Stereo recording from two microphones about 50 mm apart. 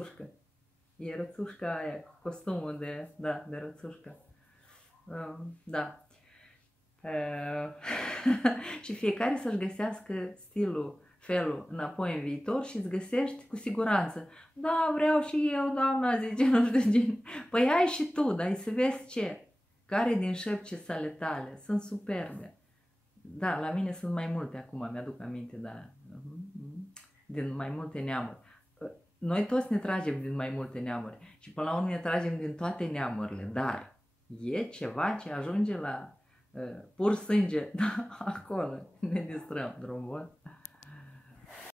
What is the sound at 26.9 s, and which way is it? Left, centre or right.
Speech, centre.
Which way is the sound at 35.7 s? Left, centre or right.
Centre.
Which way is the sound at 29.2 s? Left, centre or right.
Centre.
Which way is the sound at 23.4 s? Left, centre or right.
Centre.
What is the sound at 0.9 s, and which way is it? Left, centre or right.
Speech, centre.